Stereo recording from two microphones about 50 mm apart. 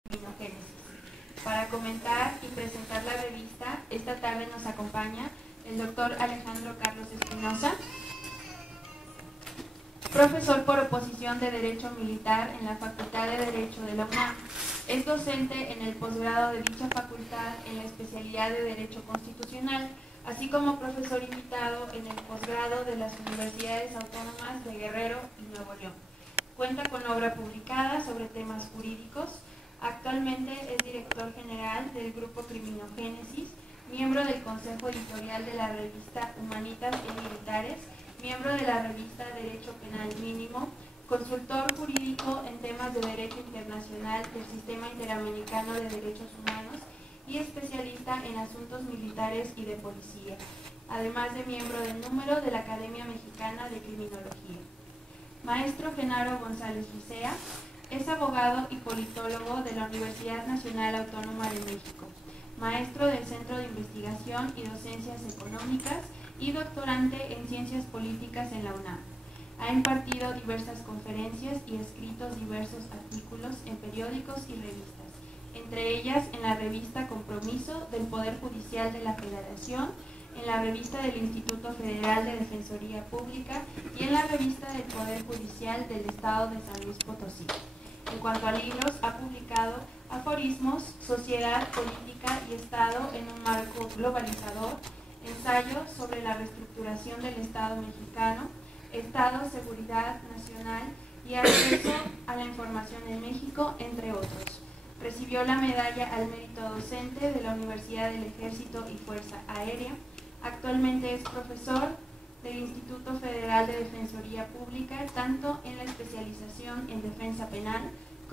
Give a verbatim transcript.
Criminogénesis. Para comentar y presentar la revista, esta tarde nos acompaña el doctor Alejandro Carlos Espinosa, profesor por oposición de Derecho Militar en la Facultad de Derecho de la UNAM. Es docente en el posgrado de dicha facultad en la especialidad de Derecho Constitucional, así como profesor invitado en el posgrado de las Universidades Autónomas de Guerrero y Nuevo León. Cuenta con obra publicada sobre temas jurídicos. Actualmente es director general del Grupo Criminogénesis, miembro del Consejo Editorial de la revista Humanitas y Militares, miembro de la revista Derecho Penal Mínimo, consultor jurídico en temas de Derecho Internacional del Sistema Interamericano de Derechos Humanos y especialista en asuntos militares y de policía, además de miembro del número de la Academia Mexicana de Criminología. Maestro Genaro González Licea es abogado y politólogo de la Universidad Nacional Autónoma de México, maestro del Centro de Investigación y Docencias Económicas y doctorante en Ciencias Políticas en la UNAM. Ha impartido diversas conferencias y escrito diversos artículos en periódicos y revistas, entre ellas en la revista Compromiso del Poder Judicial de la Federación, en la revista del Instituto Federal de Defensoría Pública y en la revista del Poder Judicial del Estado de San Luis Potosí. En cuanto a libros, ha publicado Aforismos, Sociedad, Política y Estado en un marco globalizador, Ensayo sobre la reestructuración del Estado mexicano, Estado, Seguridad Nacional y Acceso a la Información en México, entre otros. Recibió la Medalla al Mérito Docente de la Universidad del Ejército y Fuerza Aérea. Actualmente es profesor del Instituto Federal de Defensoría Pública, tanto en la especialización en defensa penal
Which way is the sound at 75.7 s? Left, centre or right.
Left.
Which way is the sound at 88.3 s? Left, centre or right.
Centre.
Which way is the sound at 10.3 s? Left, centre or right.
Left.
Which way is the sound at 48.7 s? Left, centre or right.
Left.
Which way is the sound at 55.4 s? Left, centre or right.
Left.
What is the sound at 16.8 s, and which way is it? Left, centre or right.
Speech, centre.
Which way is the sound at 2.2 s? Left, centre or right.
Centre.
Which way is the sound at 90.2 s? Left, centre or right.
Left.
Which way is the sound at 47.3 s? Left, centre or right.
Centre.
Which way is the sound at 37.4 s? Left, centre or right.
Centre.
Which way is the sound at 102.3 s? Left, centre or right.
Left.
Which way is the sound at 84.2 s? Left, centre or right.
Centre.